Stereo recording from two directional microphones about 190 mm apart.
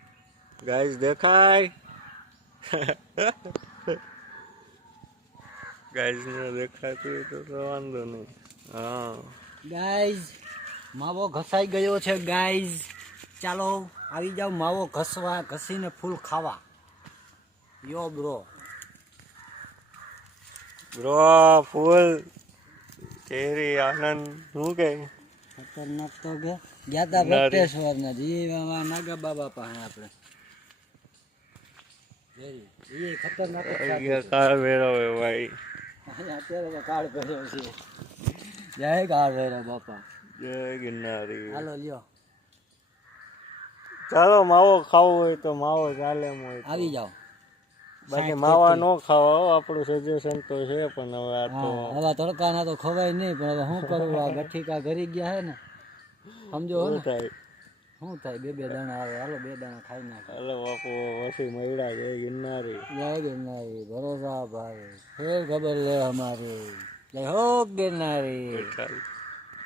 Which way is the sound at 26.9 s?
50° left (ahead or behind).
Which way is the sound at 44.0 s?
15° left (ahead or behind).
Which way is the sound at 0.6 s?
25° right (ahead or behind).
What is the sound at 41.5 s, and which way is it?
Speech, 15° right (ahead or behind).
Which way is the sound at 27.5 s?
50° left (ahead or behind).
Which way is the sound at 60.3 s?
25° left (ahead or behind).